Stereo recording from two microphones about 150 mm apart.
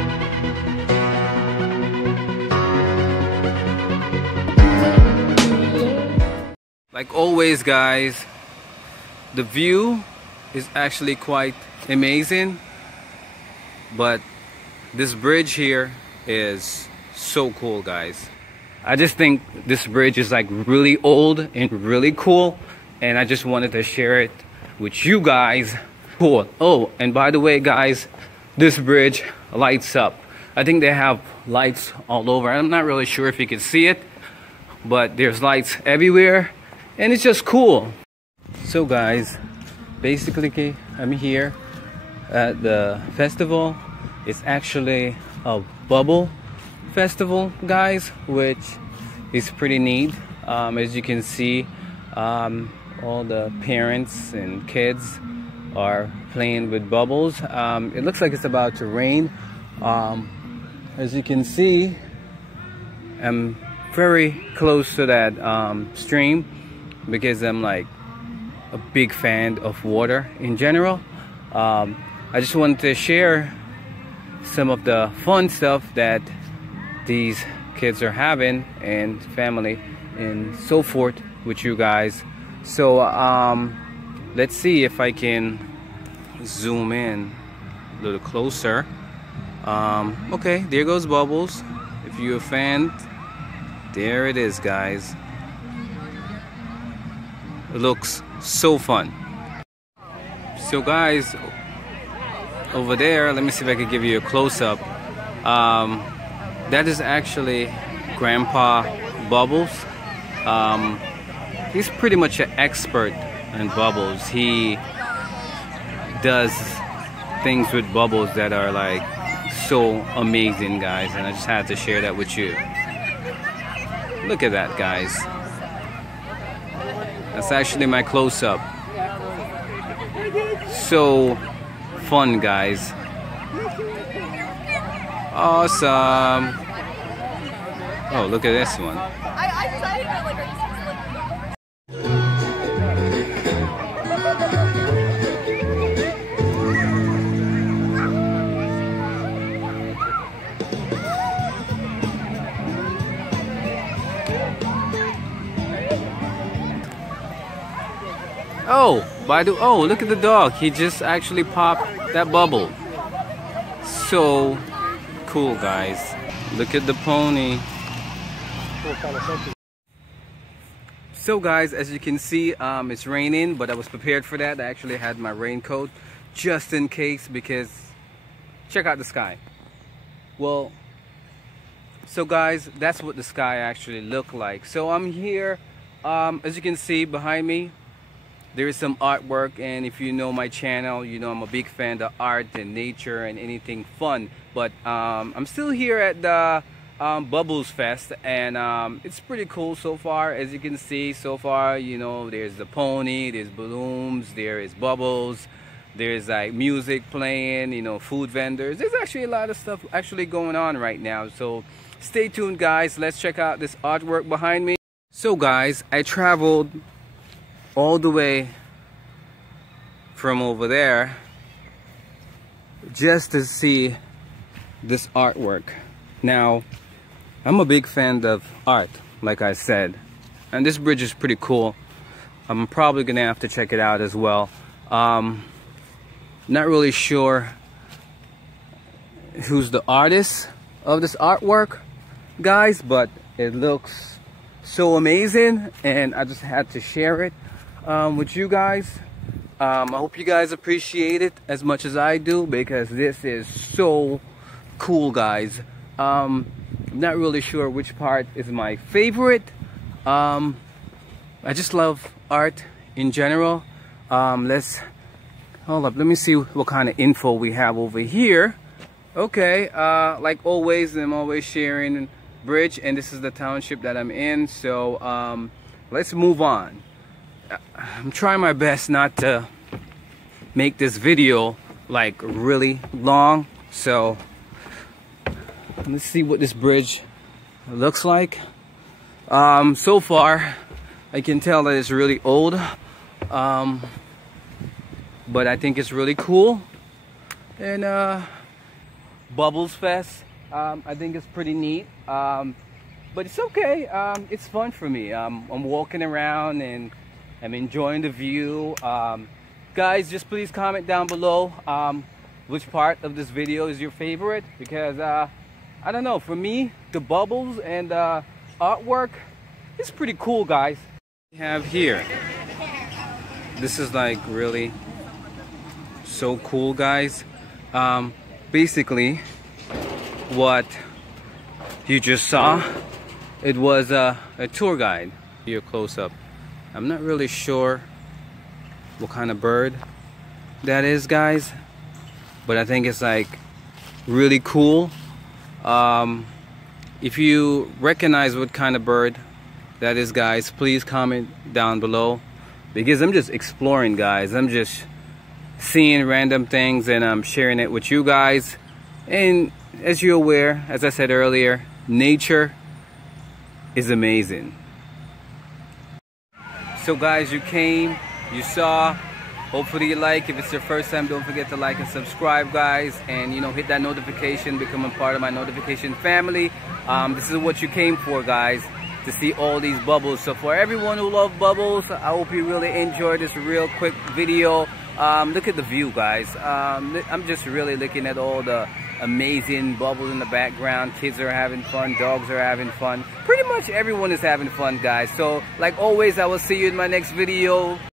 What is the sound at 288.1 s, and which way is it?
Speech, 40° left (ahead or behind).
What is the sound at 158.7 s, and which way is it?
Speech, centre (ahead or behind).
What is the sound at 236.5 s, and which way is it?
Speech, centre (ahead or behind).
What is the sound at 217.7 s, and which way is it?
A man's voice, 20° left (ahead or behind).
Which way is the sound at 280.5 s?
10° left (ahead or behind).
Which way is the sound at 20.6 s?
10° right (ahead or behind).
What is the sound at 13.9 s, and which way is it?
Speech, 10° right (ahead or behind).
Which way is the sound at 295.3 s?
5° left (ahead or behind).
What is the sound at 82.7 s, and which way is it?
Speech, 20° right (ahead or behind).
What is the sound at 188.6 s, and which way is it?
Speech, 5° right (ahead or behind).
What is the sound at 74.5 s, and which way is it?
Speech, 10° right (ahead or behind).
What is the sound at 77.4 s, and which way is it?
Speech, centre (ahead or behind).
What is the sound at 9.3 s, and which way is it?
Speech, 5° left (ahead or behind).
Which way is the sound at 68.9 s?
Centre (ahead or behind).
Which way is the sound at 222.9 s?
20° left (ahead or behind).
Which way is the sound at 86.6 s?
5° right (ahead or behind).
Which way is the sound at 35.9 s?
5° left (ahead or behind).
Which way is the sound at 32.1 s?
Centre (ahead or behind).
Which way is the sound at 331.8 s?
10° right (ahead or behind).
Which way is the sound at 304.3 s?
10° right (ahead or behind).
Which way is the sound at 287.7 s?
20° left (ahead or behind).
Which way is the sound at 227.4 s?
40° left (ahead or behind).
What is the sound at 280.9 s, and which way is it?
Speech, 10° left (ahead or behind).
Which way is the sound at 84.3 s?
5° right (ahead or behind).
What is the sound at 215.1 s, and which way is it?
Speech, centre (ahead or behind).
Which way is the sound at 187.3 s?
5° left (ahead or behind).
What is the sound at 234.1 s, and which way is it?
Speech, 15° left (ahead or behind).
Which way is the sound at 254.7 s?
5° left (ahead or behind).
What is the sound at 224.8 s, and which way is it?
Speech, 45° left (ahead or behind).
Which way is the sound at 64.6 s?
15° right (ahead or behind).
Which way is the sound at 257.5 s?
15° left (ahead or behind).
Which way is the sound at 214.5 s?
20° left (ahead or behind).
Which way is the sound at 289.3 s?
15° left (ahead or behind).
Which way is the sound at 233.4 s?
20° left (ahead or behind).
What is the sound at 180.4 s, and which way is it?
Speech, 25° right (ahead or behind).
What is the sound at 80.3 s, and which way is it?
Speech, 25° left (ahead or behind).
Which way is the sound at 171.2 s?
10° right (ahead or behind).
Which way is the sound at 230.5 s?
Centre (ahead or behind).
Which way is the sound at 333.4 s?
15° left (ahead or behind).